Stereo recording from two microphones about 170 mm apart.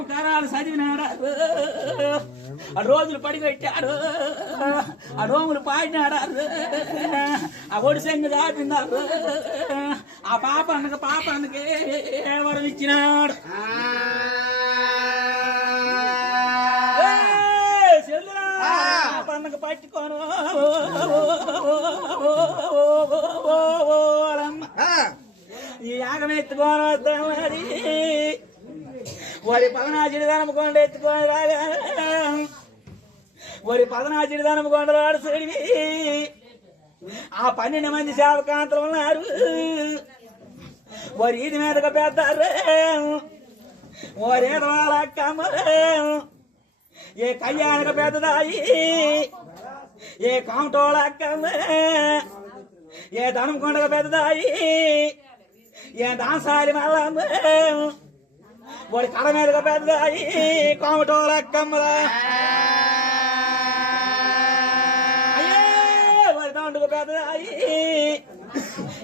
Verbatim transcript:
కారాలు చదివినాడు, ఆ రోజులు పడిపెట్టాడు, ఆ నోములు పాడినాడు, ఆ ఒడిసెంగు దాపినాడు, ఆ పాపానికి పాపానికి వరం ఇచ్చినాడు. పన్నకు పట్టుకోను ఈ యాగం ఎత్తుకోను వద్దామని వరి పదనాచిడి దనమకొండ ఎత్తుకొని రాగా వరి పదనాచిడి దనమకొండ రాడు సరివి ఆ పన్నెండు మంది సేవకాంతలు ఉన్నారు. వరి ఇది మీదగా పెద్దారు వరేదో వాళ్ళక్కమ్మ ఏ కళ్యాణక పెద్దదాయి ఏ కామటోళక్కమ్మ ఏ దనమకొండక పెద్దదాయి ఏ దాసాలి మల్లమ్మ వాడి కళ మీదగా పెద్దదాయి కామటోళక్కమ్మరా అయ్యే వాడి దాండుకు పెద్దదాయి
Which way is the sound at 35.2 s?
15° left (ahead or behind).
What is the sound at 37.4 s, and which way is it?
Speech, 15° left (ahead or behind).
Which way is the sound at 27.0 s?
20° left (ahead or behind).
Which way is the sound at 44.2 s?
20° left (ahead or behind).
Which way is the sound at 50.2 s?
30° left (ahead or behind).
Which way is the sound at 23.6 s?
10° left (ahead or behind).